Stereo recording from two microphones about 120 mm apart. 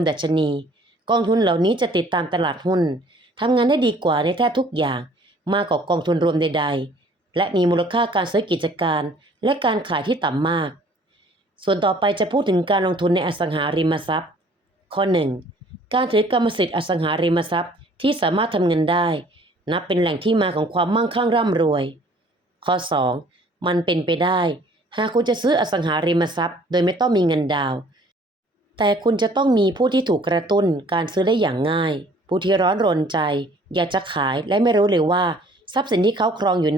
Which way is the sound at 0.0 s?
40° right (ahead or behind).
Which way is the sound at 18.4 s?
50° right (ahead or behind).